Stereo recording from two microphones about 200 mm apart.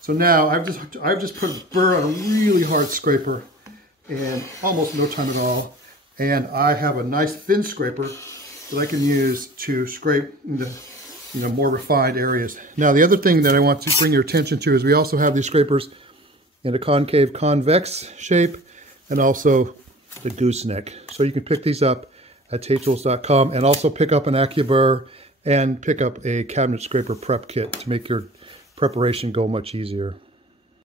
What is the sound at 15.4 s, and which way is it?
Speech, 30° right (ahead or behind).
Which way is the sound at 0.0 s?
45° right (ahead or behind).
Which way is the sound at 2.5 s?
45° right (ahead or behind).